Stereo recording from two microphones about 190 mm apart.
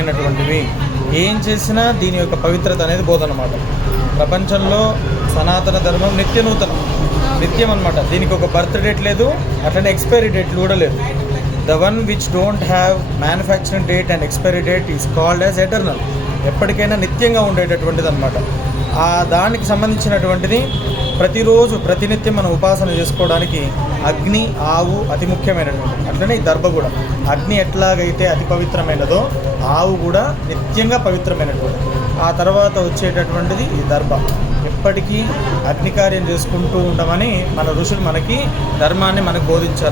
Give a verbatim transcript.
అయినటువంటివి ఏం చేసినా దీని యొక్క పవిత్రత అనేది పోదన్నమాట. ప్రపంచంలో సనాతన ధర్మం నిత్య నూతనం, నిత్యం అనమాట. దీనికి ఒక బర్త్ డేట్ లేదు, అట్లనే ఎక్స్పైరీ డేట్లు కూడా లేదు. The one which don't have manufacturing date and expiry date is called as eternal, ఎప్పటికైనా నిత్యంగా ఉండేటటువంటిది అనమాట. ఆ దానికి సంబంధించినటువంటిది ప్రతిరోజు ప్రతినిత్యం మనం ఉపాసన చేసుకోవడానికి అగ్ని, ఆవు అతి ముఖ్యమైనటువంటి. అట్లనే ఈ దర్భ కూడా, అగ్ని ఎట్లాగైతే అతి పవిత్రమైనదో ఆవు కూడా నిత్యంగా పవిత్రమైనటువంటి. ఆ తర్వాత వచ్చేటటువంటిది ఈ దర్భ. ఎప్పటికీ అగ్నికార్యం చేసుకుంటూ ఉండమని మన ఋషులు మనకి ధర్మాన్ని మనకు బోధించారు.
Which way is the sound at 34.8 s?
15° left (ahead or behind).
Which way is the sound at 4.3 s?
15° left (ahead or behind).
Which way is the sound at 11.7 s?
15° left (ahead or behind).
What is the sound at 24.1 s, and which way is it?
Speech, 15° left (ahead or behind).